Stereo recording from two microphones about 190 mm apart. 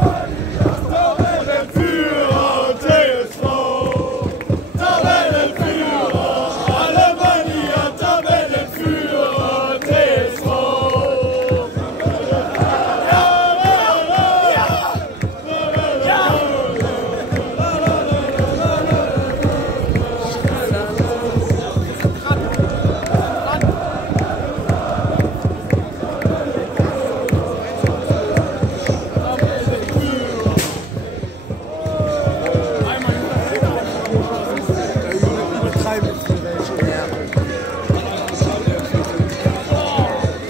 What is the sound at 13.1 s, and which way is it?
Crowd, 30° left (ahead or behind).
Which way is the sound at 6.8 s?
30° left (ahead or behind).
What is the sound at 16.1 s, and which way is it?
Music, 25° left (ahead or behind).